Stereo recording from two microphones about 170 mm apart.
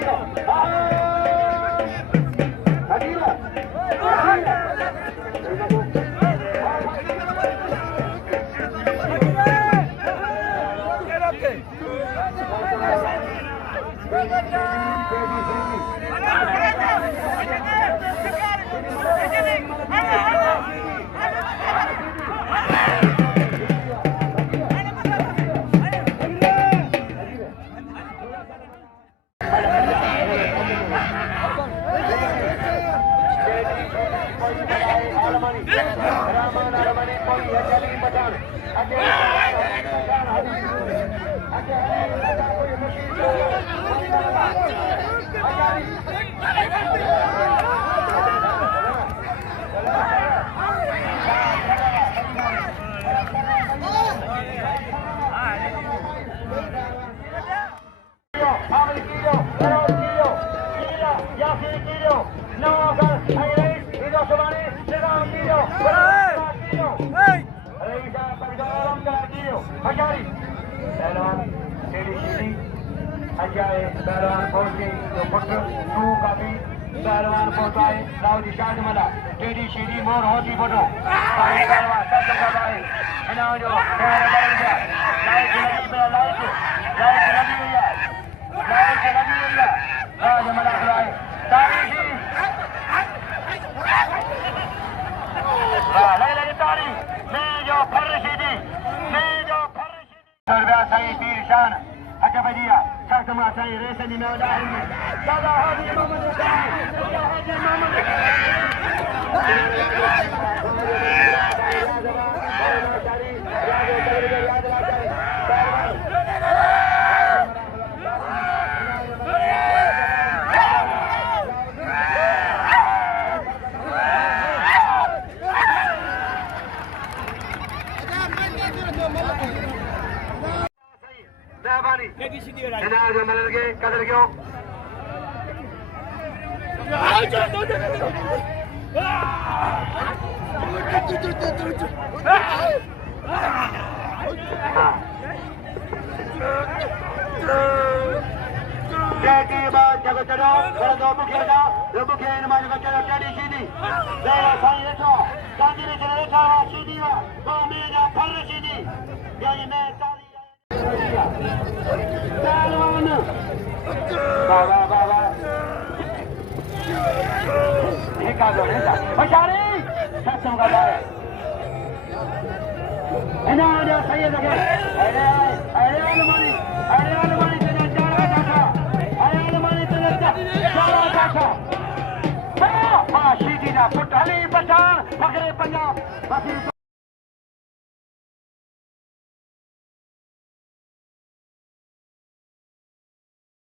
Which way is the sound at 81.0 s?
Centre (ahead or behind).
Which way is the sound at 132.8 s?
65° right (ahead or behind).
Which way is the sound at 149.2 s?
55° right (ahead or behind).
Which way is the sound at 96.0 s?
5° left (ahead or behind).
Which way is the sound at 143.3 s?
10° right (ahead or behind).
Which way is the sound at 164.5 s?
45° left (ahead or behind).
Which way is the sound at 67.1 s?
Centre (ahead or behind).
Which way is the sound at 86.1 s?
15° left (ahead or behind).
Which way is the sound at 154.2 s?
45° right (ahead or behind).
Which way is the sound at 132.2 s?
30° left (ahead or behind).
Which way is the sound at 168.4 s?
35° left (ahead or behind).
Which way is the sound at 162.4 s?
50° left (ahead or behind).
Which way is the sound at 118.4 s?
Centre (ahead or behind).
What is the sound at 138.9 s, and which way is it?
Music, 10° left (ahead or behind).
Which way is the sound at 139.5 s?
5° right (ahead or behind).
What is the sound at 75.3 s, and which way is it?
Speech, 45° left (ahead or behind).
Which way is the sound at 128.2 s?
40° right (ahead or behind).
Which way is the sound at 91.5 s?
10° right (ahead or behind).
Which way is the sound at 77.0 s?
50° left (ahead or behind).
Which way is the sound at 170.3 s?
40° left (ahead or behind).